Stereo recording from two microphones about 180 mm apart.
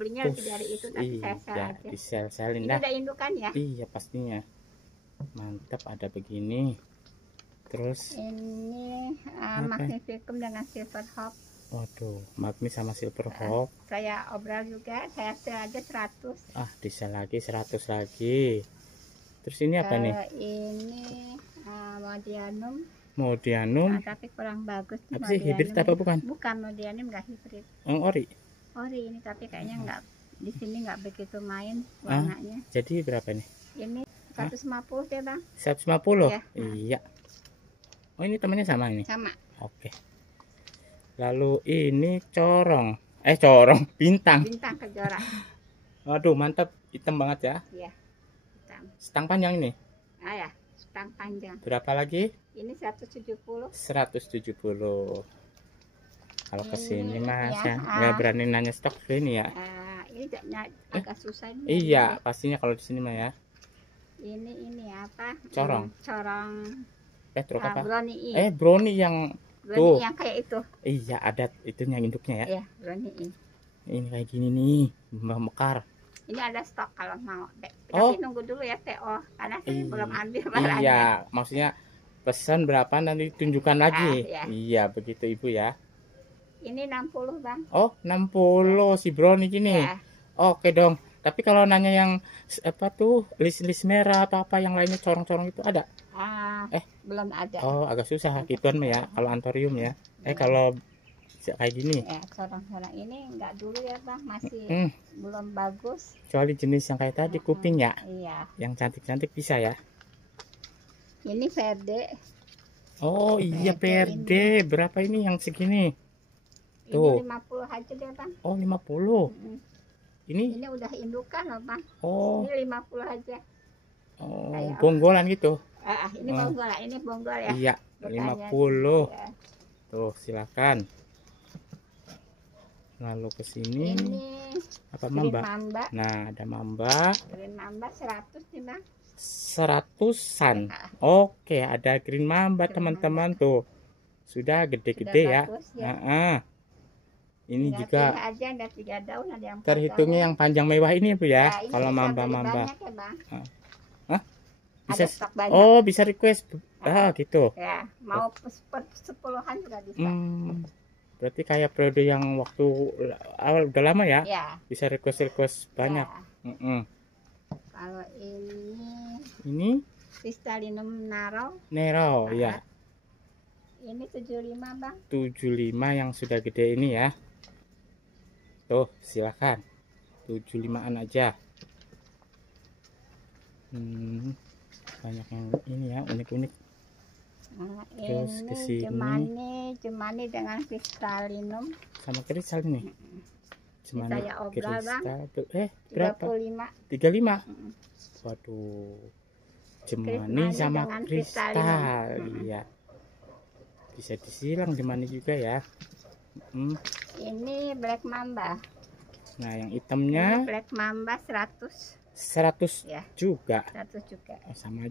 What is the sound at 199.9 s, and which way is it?
Speech, 50° left (ahead or behind).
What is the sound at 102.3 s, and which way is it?
Speech, 40° right (ahead or behind).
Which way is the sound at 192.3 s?
40° left (ahead or behind).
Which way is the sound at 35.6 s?
45° left (ahead or behind).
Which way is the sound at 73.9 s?
40° left (ahead or behind).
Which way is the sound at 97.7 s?
35° left (ahead or behind).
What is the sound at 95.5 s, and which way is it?
Speech, 30° left (ahead or behind).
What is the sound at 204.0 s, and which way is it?
Speech, 40° left (ahead or behind).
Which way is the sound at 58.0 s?
60° left (ahead or behind).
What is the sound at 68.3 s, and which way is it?
Speech, 40° left (ahead or behind).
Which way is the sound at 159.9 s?
45° left (ahead or behind).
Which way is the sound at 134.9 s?
55° left (ahead or behind).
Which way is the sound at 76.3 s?
5° right (ahead or behind).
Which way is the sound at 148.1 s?
5° right (ahead or behind).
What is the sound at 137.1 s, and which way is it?
Speech, 5° right (ahead or behind).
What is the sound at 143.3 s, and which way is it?
Speech, 40° left (ahead or behind).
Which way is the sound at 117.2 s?
5° right (ahead or behind).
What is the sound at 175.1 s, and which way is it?
Speech, 45° left (ahead or behind).